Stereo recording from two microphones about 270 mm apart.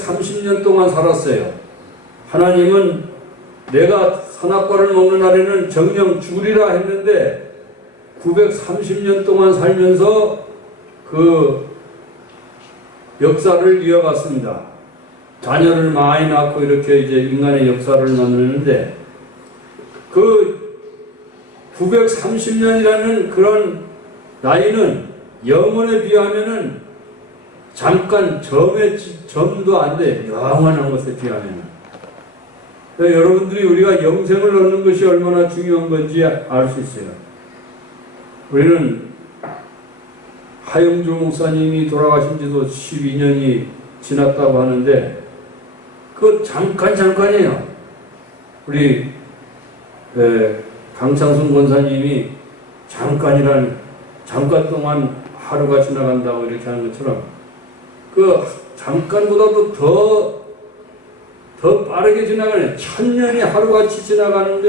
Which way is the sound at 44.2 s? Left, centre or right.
Centre.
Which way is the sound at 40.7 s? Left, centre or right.
Centre.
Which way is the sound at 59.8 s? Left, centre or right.
Right.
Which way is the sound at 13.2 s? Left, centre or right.
Centre.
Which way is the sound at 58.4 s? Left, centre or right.
Centre.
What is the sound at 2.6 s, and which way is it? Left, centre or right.
A man's voice, centre.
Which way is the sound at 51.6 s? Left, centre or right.
Centre.